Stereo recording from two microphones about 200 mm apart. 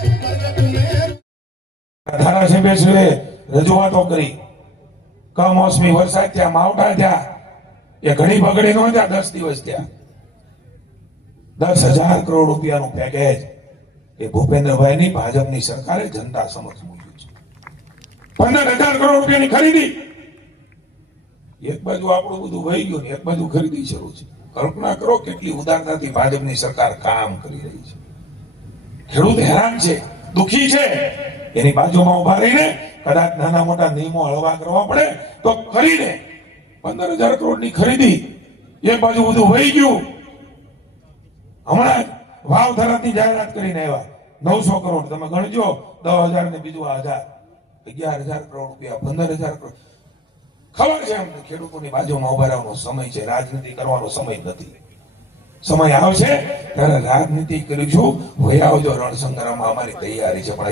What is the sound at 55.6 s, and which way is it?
A man's voice, 30° left (ahead or behind).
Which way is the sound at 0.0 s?
55° left (ahead or behind).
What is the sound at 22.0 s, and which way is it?
A man's voice, 30° left (ahead or behind).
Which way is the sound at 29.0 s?
30° left (ahead or behind).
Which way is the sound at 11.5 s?
30° left (ahead or behind).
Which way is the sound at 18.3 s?
30° left (ahead or behind).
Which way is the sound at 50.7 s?
30° left (ahead or behind).